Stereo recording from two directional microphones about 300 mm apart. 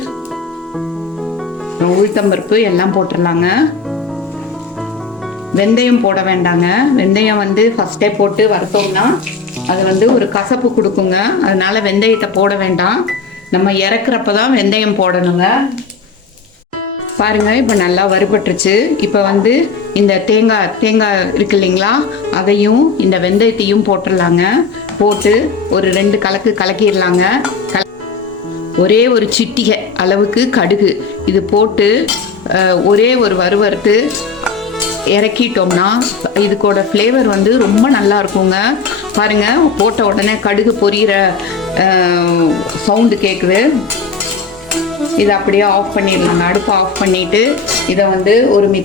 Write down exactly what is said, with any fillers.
உளுத்தம்பருப்பு எல்லாம் போட்டுடலாங்க. வெந்தயம் போட வேண்டாங்க. வெந்தயம் வந்து ஃபர்ஸ்டே போட்டு வறுத்தோம்னா அது வந்து ஒரு கசப்பு கொடுக்குங்க. அதனால வெந்தயத்தை போட வேண்டாம். நம்ம இறக்குறப்ப தான் வெந்தயம் போடணுங்க. பாருங்க, இப்போ நல்லா வறுபட்டுருச்சு. இப்போ வந்து இந்த தேங்காய் தேங்காய் இருக்கு இல்லைங்களா, அதையும் இந்த வெந்தயத்தையும் போட்டுடலாங்க. போட்டு ஒரு ரெண்டு கலக்கு கலக்கிடலாங்க. ஒரே ஒரு சிட்டிகை அளவுக்கு கடுகு இது போட்டு ஒரே ஒரு வறுவறுத்து இறக்கிட்டோம்னா இதுக்கோட ஃப்ளேவர் வந்து ரொம்ப நல்லா இருக்குங்க. பாருங்க, போட்ட உடனே கடுகு பொரியிற சவுண்டு கேட்குது. இதை அப்படியே ஆஃப் பண்ணிடலாங்க. அடுப்பை ஆஃப் பண்ணிட்டு இதை வந்து ஒரு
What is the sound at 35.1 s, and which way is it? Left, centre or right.
Speech, left.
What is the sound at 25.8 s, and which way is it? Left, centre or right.
Speech, left.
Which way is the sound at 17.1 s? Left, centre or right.
Left.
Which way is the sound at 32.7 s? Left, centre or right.
Left.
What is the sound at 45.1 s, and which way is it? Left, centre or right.
Speech, left.